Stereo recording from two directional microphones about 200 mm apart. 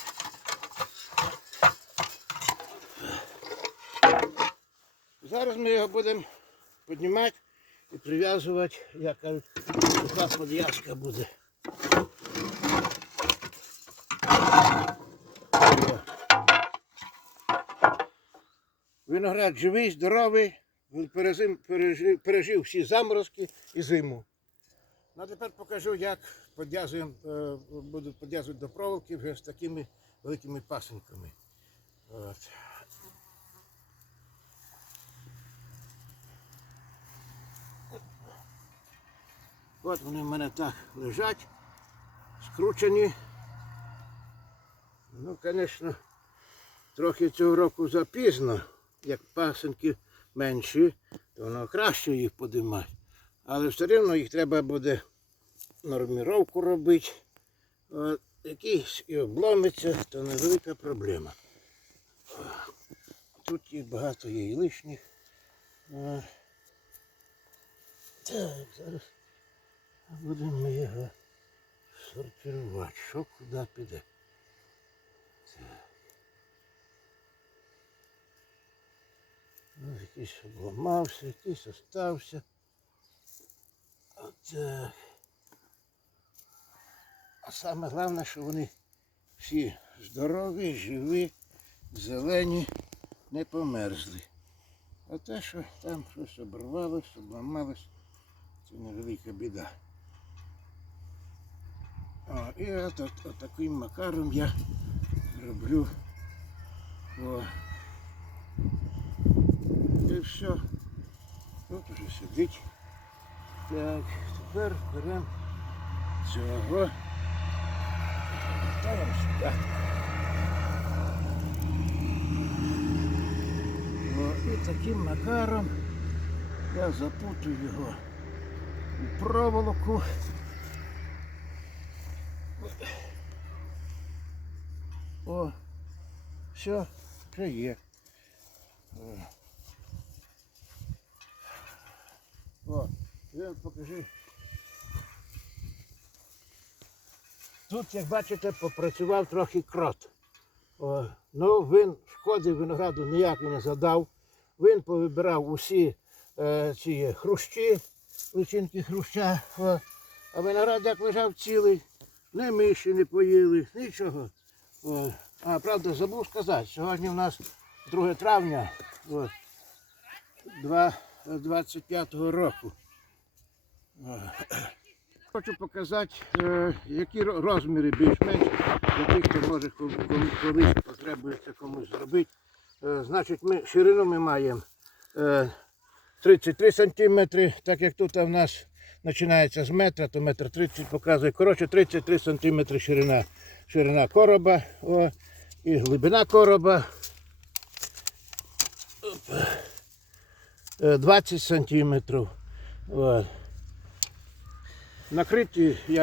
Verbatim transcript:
Зараз ми його будемо піднімати і прив'язувати, як кажуть, суха подв'язка буде. Виноград живий, здоровий, пережив, пережив, пережив всі заморозки і зиму. Ну, а тепер покажу, як підв'язуємо, будуть підв'язувати до проволоки вже з такими великими пасинками. От. От вони в мене так лежать, скручені. Ну, звісно, трохи цього року запізно, як пасинки менші, то воно краще їх підіймати. Але все одно їх треба буде норміровку робити. От, якийсь і обломиться, то невелика проблема. Тут їх багато є і лишніх. Так, зараз будемо його сортувати, що куди піде. Так. Ну, якийсь обламався, якийсь остався. Отак. А саме головне, що вони всі здорові, живі, зелені, не померзли. А те, що там щось оборвалось, обламалось, це невелика біда. О, і от, от, от таким макаром я роблю. О. І все. Тут вже сидить. Так, тепер беремо цього. Ставимо сюди. О, і таким макаром я запутаю його у проволоку. О, все, вже є. О, я покажи. Тут, як бачите, попрацював трохи крот. О, ну, він шкоди винограду ніяк не задав. Він повибирав усі е, ці хрущі, личинки хруща. О, а виноград як лежав цілий, ні миші не поїли, нічого. О, а, правда, забув сказати, сьогодні у нас друге травня двадцять п'ятого року. О. Хочу показати, е, які розміри більш-менш для тих, хто може колись потребується комусь зробити. Е, значить, ми, ширину ми маємо е, тридцять три сантиметри, так як тут у нас починається з метра, то метр тридцять показує. Коротше, тридцять три сантиметри ширина, ширина короба, о, і глибина короба двадцять сантиметрів. О. Накриті я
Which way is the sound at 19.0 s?
25° left (ahead or behind).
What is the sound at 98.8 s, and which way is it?
Speech, 5° left (ahead or behind).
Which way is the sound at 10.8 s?
35° left (ahead or behind).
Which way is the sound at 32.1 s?
25° left (ahead or behind).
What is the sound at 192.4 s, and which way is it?
Speech, 30° right (ahead or behind).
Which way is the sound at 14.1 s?
15° left (ahead or behind).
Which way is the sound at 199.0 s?
25° right (ahead or behind).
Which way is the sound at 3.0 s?
35° left (ahead or behind).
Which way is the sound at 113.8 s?
5° left (ahead or behind).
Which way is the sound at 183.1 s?
15° left (ahead or behind).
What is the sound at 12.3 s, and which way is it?
Wood, 20° left (ahead or behind).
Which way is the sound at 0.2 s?
30° left (ahead or behind).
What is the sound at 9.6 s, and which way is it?
Speech, 20° left (ahead or behind).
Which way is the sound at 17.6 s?
Centre (ahead or behind).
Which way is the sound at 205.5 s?
25° right (ahead or behind).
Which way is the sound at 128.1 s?
55° right (ahead or behind).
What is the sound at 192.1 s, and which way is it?
Speech, 20° right (ahead or behind).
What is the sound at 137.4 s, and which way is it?
Speech, 10° left (ahead or behind).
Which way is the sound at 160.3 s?
30° left (ahead or behind).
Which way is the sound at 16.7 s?
20° left (ahead or behind).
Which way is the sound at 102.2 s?
Centre (ahead or behind).